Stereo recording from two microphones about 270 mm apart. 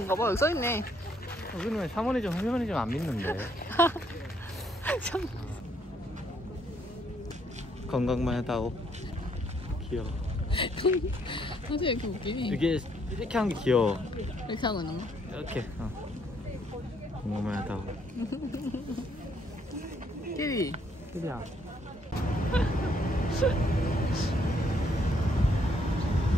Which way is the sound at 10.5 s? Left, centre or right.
Centre.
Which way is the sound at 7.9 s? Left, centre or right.
Centre.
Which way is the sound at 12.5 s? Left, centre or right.
Centre.